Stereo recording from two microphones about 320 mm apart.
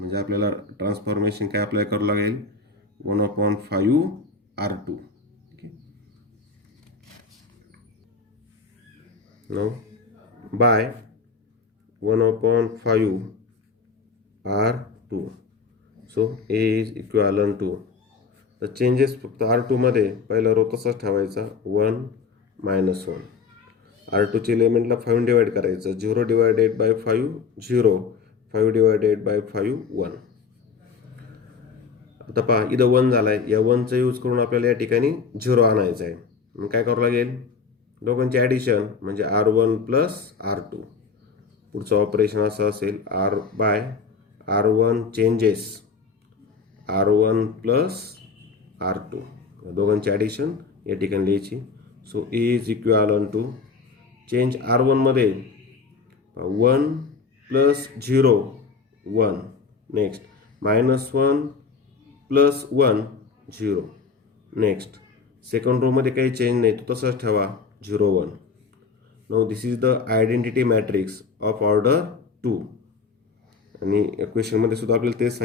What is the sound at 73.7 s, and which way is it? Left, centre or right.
Speech, right.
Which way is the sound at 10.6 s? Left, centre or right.
Right.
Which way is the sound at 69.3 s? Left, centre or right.
Right.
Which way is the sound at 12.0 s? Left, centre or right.
Right.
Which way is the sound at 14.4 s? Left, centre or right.
Right.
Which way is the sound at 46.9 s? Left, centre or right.
Right.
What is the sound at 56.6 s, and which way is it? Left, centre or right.
Speech, right.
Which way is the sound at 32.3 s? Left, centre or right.
Right.